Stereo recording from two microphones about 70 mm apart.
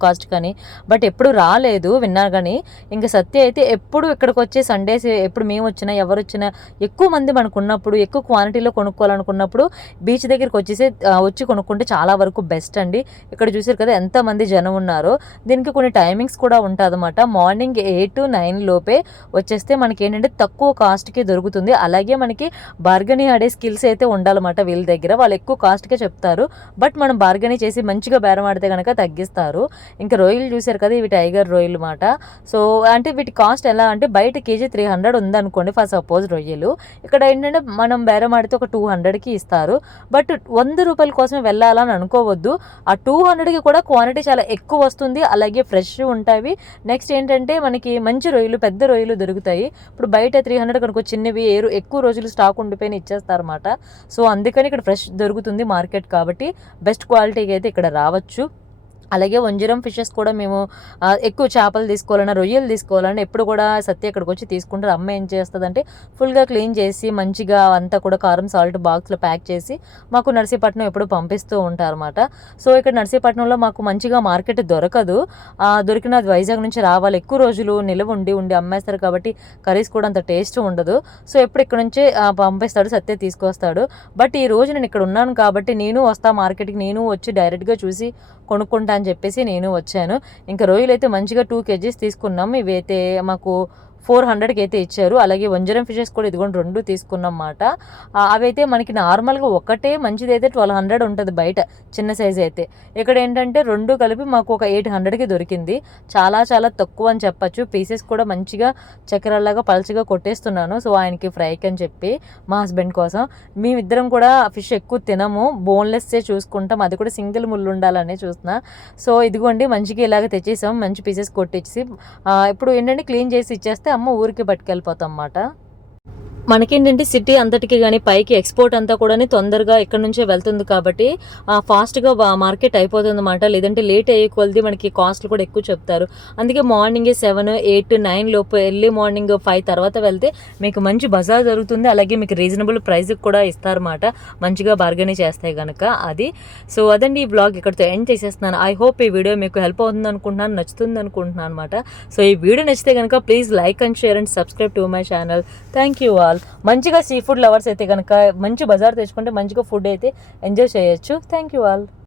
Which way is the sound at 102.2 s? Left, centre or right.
Left.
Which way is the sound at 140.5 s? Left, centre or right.
Left.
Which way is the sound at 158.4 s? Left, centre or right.
Left.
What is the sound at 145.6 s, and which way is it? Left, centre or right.
Speech, left.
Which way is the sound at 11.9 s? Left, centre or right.
Left.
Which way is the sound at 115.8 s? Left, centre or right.
Left.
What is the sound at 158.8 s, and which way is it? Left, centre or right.
Speech, left.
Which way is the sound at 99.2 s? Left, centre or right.
Left.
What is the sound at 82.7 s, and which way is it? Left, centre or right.
Speech, left.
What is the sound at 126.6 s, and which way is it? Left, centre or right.
A woman's voice, left.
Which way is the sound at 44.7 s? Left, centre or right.
Left.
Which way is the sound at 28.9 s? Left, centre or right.
Left.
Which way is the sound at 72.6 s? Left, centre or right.
Left.